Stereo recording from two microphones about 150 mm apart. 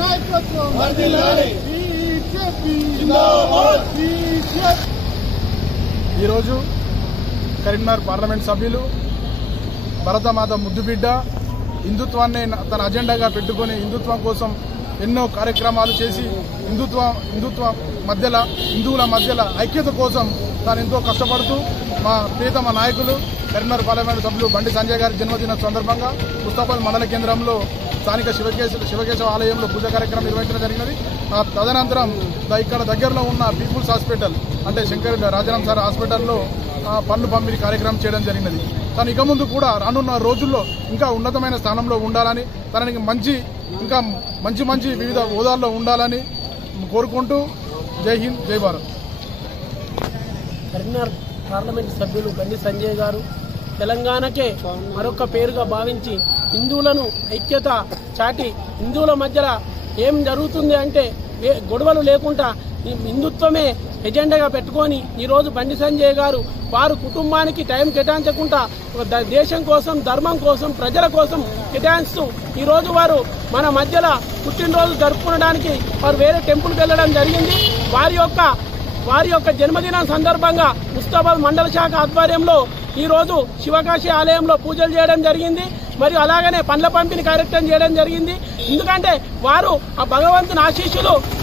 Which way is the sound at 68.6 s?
10° right (ahead or behind).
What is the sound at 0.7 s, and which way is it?
Speech, 35° right (ahead or behind).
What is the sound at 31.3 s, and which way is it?
Speech, 15° right (ahead or behind).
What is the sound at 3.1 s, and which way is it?
Speech, 35° right (ahead or behind).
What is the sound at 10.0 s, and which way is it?
Speech, 20° right (ahead or behind).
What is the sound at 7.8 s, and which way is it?
Speech, 20° right (ahead or behind).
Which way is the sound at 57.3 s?
15° right (ahead or behind).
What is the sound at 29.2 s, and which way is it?
Speech, 15° right (ahead or behind).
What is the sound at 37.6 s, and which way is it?
Speech, 10° right (ahead or behind).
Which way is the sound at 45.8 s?
15° right (ahead or behind).